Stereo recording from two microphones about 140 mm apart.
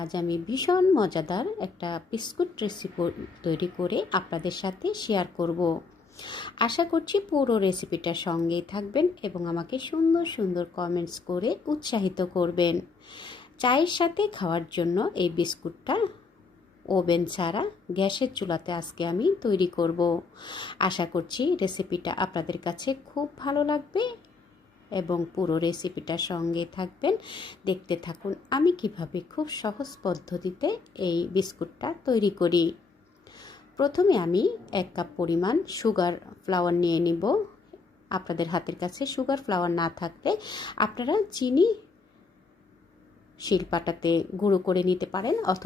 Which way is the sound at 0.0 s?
30° left (ahead or behind).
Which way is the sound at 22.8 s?
30° left (ahead or behind).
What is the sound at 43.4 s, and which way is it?
A woman's voice, 30° left (ahead or behind).